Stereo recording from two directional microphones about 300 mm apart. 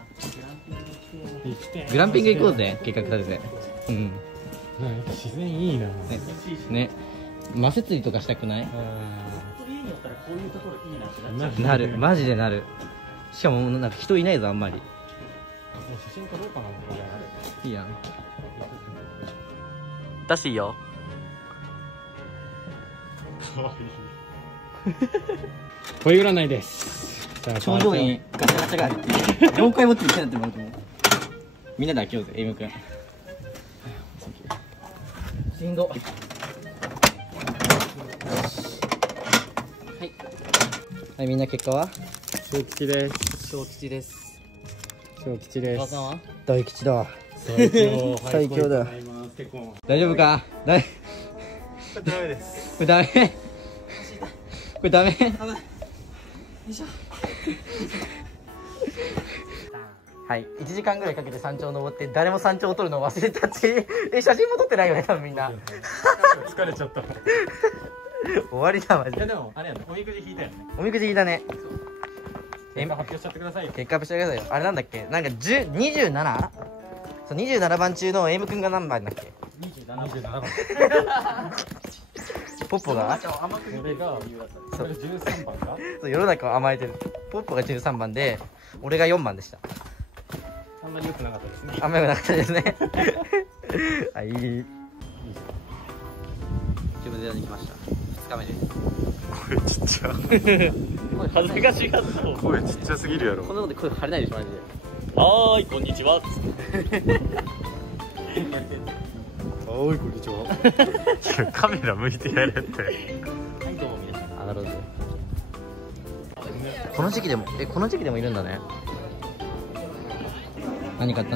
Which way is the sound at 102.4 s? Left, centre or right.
Centre.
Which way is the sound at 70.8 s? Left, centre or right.
Centre.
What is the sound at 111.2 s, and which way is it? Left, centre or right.
Speech, centre.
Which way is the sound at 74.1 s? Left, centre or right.
Centre.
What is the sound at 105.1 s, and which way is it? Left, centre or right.
Speech, right.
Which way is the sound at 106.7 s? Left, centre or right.
Centre.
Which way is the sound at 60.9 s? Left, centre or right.
Centre.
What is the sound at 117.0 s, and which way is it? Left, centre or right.
Speech, centre.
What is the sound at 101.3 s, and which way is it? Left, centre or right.
Speech, right.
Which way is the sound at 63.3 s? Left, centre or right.
Centre.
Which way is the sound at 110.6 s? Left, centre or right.
Right.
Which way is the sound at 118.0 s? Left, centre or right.
Centre.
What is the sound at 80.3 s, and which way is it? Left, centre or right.
Speech, centre.